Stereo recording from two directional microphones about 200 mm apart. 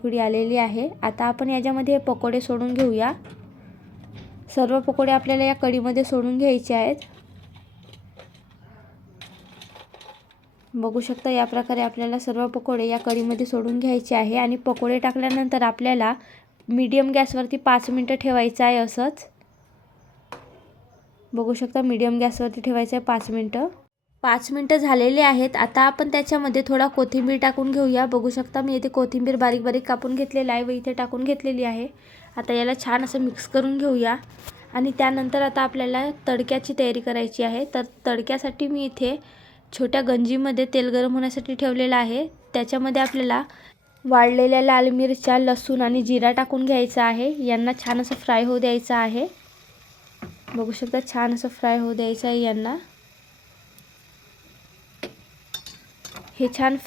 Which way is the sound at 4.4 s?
10° left (ahead or behind).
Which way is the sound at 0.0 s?
10° left (ahead or behind).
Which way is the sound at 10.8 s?
10° left (ahead or behind).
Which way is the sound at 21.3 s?
10° left (ahead or behind).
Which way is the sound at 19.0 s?
10° left (ahead or behind).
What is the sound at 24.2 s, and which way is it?
A woman's voice, 20° left (ahead or behind).